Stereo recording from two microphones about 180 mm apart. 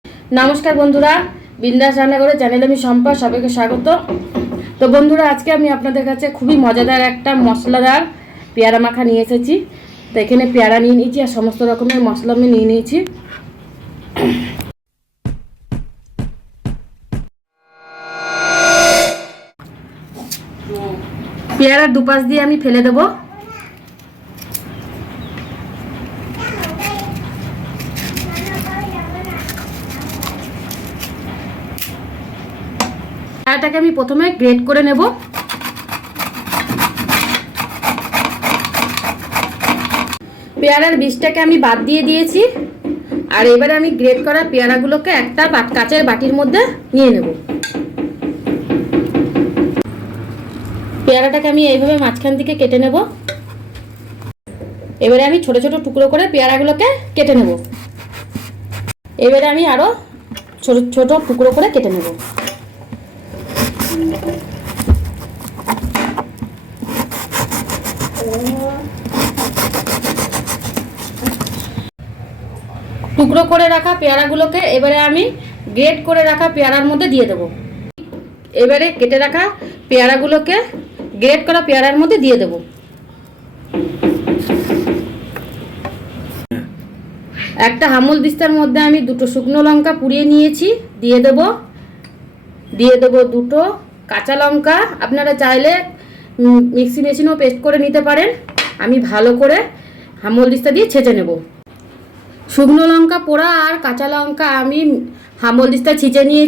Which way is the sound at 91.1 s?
10° right (ahead or behind).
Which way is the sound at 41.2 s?
15° right (ahead or behind).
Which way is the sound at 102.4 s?
20° right (ahead or behind).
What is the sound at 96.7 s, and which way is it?
Child singing, 25° right (ahead or behind).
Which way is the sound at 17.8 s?
Centre (ahead or behind).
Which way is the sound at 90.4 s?
25° right (ahead or behind).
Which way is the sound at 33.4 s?
10° right (ahead or behind).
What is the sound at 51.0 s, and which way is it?
A woman's voice, 30° right (ahead or behind).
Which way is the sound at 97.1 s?
10° right (ahead or behind).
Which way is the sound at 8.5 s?
5° right (ahead or behind).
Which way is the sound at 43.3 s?
15° right (ahead or behind).